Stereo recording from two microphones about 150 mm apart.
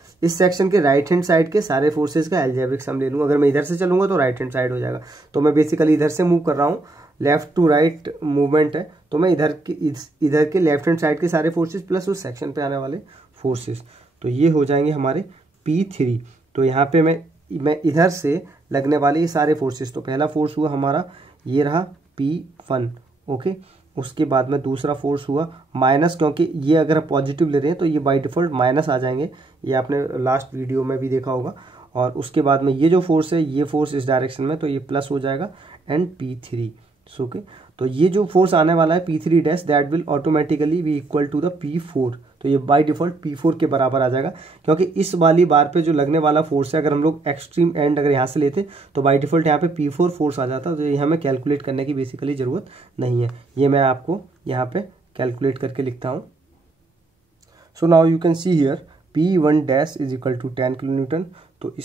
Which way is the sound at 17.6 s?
25° right (ahead or behind).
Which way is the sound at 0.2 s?
25° right (ahead or behind).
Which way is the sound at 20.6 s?
35° right (ahead or behind).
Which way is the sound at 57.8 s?
25° right (ahead or behind).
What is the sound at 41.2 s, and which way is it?
Speech, 35° right (ahead or behind).